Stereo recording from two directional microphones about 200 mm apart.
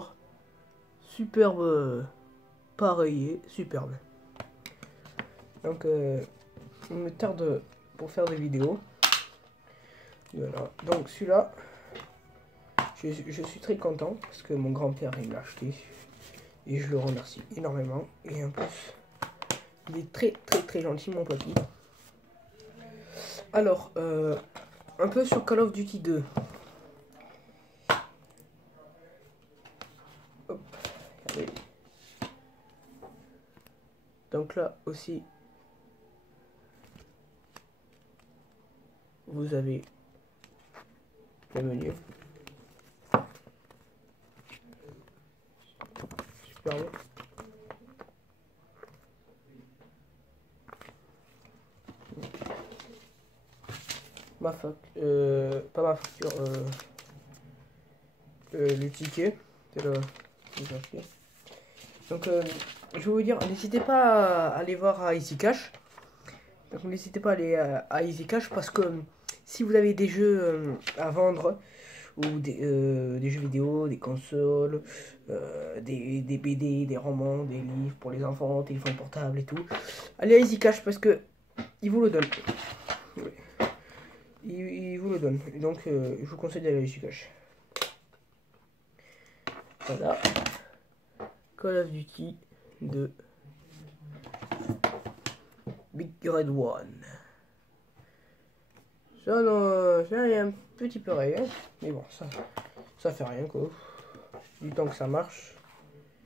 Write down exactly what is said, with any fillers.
superbe pareillé, superbe. Donc euh, on me tarde pour faire des vidéos. Voilà, donc celui-là, je, je suis très content parce que mon grand-père il l'a acheté et je le remercie énormément. Et en plus, il est très très très gentil mon papy. Alors, euh, un peu sur Call of Duty deux. Hop, allez. Donc là aussi, vous avez le menu. Super bon. Ma fac, euh, pas ma facture, euh, euh, le ticket, c'est le, donc euh, je vais vous dire, n'hésitez pas à aller voir à Easy Cash. Donc n'hésitez pas à aller à, à Easy Cash parce que si vous avez des jeux euh, à vendre ou des, euh, des jeux vidéo, des consoles, euh, des, des B D, des romans, des livres pour les enfants, téléphones portables et tout, allez à Easy Cash parce que ils vous le donnent. Oui. Il, il vous le donne, et donc euh, je vous conseille d'aller à Easy Cash. Voilà, Call of Duty de Big Red One. Ça, non, ça est un petit peu rien, mais bon, ça, ça fait rien quoi. Du temps que ça marche,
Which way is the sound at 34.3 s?
Centre (ahead or behind).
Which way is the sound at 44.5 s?
10° left (ahead or behind).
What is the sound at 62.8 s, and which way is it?
Speech, 10° right (ahead or behind).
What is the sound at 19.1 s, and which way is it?
Music, 15° right (ahead or behind).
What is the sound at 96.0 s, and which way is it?
Speech, centre (ahead or behind).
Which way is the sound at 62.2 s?
25° right (ahead or behind).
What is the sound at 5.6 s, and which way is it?
Speech, 5° right (ahead or behind).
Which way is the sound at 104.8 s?
Centre (ahead or behind).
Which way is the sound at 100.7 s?
Centre (ahead or behind).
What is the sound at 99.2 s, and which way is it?
Speech, 15° left (ahead or behind).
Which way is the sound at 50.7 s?
Centre (ahead or behind).